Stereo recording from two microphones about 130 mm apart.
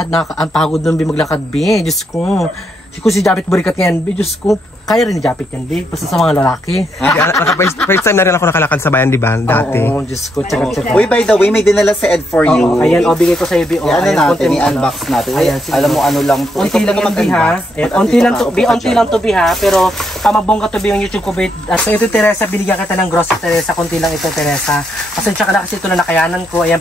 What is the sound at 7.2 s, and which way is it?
Speech, 20° left (ahead or behind).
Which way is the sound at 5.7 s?
5° left (ahead or behind).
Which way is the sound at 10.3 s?
Centre (ahead or behind).